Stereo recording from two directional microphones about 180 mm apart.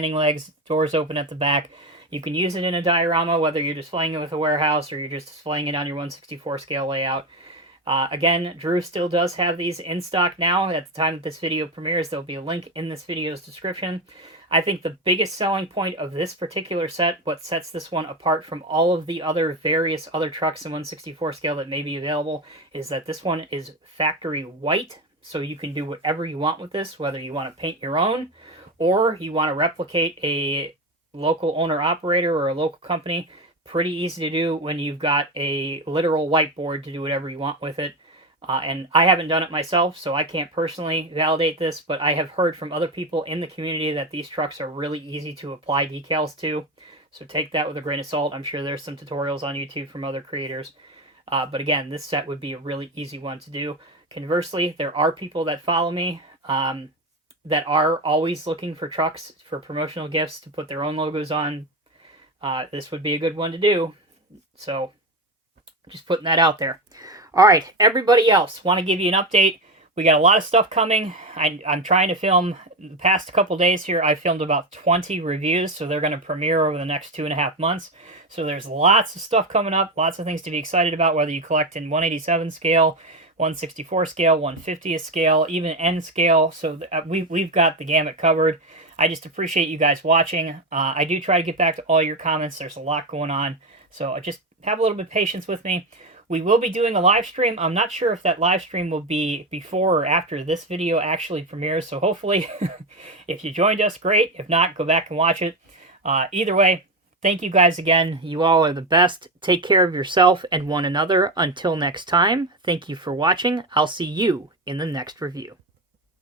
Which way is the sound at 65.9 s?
25° right (ahead or behind).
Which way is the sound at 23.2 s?
25° right (ahead or behind).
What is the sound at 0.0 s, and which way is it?
Speech, 30° right (ahead or behind).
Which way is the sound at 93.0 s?
35° right (ahead or behind).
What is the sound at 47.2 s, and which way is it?
Speech, 30° right (ahead or behind).